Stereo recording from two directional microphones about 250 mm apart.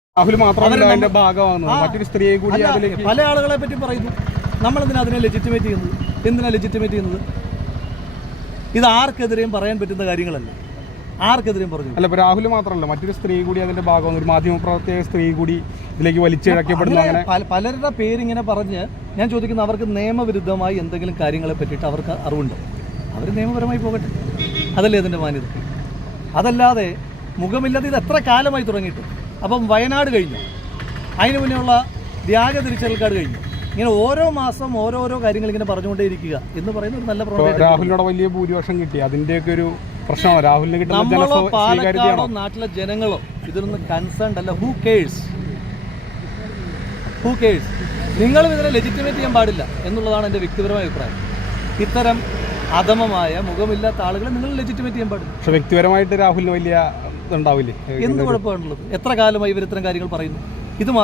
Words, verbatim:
രാഹുൽ മാത്രമല്ല അതിന്റെ ഭാഗമാകുന്നത്, മറ്റൊരു സ്ത്രീയെ കൂടി പല ആളുകളെ പറ്റി പറയുന്നു. നമ്മളെന്തിനാ അതിനെ ലെജിറ്റിമേറ്റ് ചെയ്യുന്നത്? എന്തിനാ ലെജിറ്റിമേറ്റ് ചെയ്യുന്നത്? ഇത് ആർക്കെതിരെയും പറയാൻ പറ്റുന്ന കാര്യങ്ങളല്ലേ, ആർക്കെതിരെയും പറഞ്ഞു. അല്ല, രാഹുൽ മാത്രമല്ല, മറ്റൊരു സ്ത്രീ കൂടി അതിന്റെ ഭാഗമാണ്, ഒരു മാധ്യമപ്രവർത്തക സ്ത്രീ കൂടി ഇതിലേക്ക് വലിച്ചിഴക്കപ്പെടുന്നു. അങ്ങനെ പലരുടെ പേരിങ്ങനെ പറഞ്ഞ് ഞാൻ ചോദിക്കുന്നത്, അവർക്ക് നിയമവിരുദ്ധമായി എന്തെങ്കിലും കാര്യങ്ങളെ പറ്റിയിട്ട് അവർക്ക് അറിവുണ്ടോ? അവർ നിയമപരമായി പോകട്ടെ, അതല്ലേ അതിൻ്റെ മാന്യത. അതല്ലാതെ മുഖമില്ലാതെ ഇത് എത്ര കാലമായി തുടങ്ങിയിട്ട്. അപ്പം വയനാട് കഴിഞ്ഞു, അതിന് മുന്നേയുള്ള വ്യാജ തിരിച്ചറിയൽ കാർഡ് കഴിഞ്ഞു. ഇങ്ങനെ ഓരോ മാസം ഓരോരോ കാര്യങ്ങൾ ഇങ്ങനെ പറഞ്ഞുകൊണ്ടേയിരിക്കുക എന്ന് പറയുന്ന ഒരു നല്ല പ്രവണത. രാഹുലിനോട് വലിയ ഭൂരിപക്ഷം കിട്ടി, അതിൻ്റെയൊക്കെ ഒരു പ്രശ്നമാണ് രാഹുലിന് കിട്ടുന്നത്. നമ്മളോ പാലക്കാടോ നാട്ടിലെ ജനങ്ങളോ ഇതിലൊന്നും കൺസേൺഡ് അല്ല. ഹൂ കെയേഴ്സ് ഹൂ കെയേഴ്സ് നിങ്ങളും ഇതിനെ ലെജിറ്റിമേറ്റ് ചെയ്യാൻ പാടില്ല എന്നുള്ളതാണ് എൻ്റെ വ്യക്തിപരമായ അഭിപ്രായം. ഇത്തരം അധമമായ മുഖമില്ലാത്ത ആളുകളെ നിങ്ങൾ ലെജിറ്റിമേറ്റ് ചെയ്യാൻ പാടില്ല. പക്ഷെ വ്യക്തിപരമായിട്ട് രാഹുലിന് വലിയ ഇതുണ്ടാവില്ലേ? എന്ത് കുഴപ്പമാണുള്ളത്? എത്ര കാലമായി ഇവർ ഇത്തരം കാര്യങ്ങൾ പറയുന്നു? ഇത്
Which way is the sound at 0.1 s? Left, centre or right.
Left.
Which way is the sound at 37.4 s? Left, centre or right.
Left.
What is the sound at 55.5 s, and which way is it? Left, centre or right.
Speech, left.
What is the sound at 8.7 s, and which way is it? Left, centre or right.
Speech, centre.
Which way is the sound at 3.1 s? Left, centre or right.
Centre.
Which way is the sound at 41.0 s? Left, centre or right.
Left.